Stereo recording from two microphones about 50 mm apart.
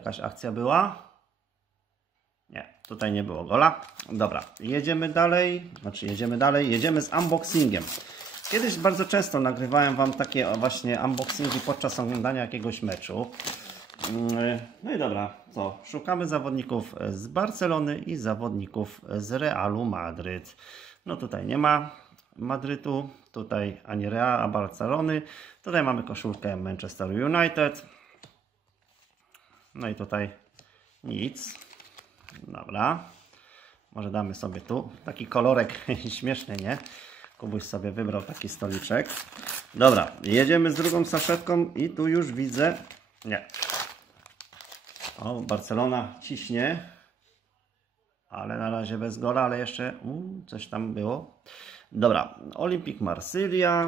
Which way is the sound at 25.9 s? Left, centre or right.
Left.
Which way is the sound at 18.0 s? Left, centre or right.
Centre.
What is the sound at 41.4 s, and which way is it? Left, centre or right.
Speech, left.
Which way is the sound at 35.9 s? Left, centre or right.
Left.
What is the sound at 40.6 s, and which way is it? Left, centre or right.
Speech, left.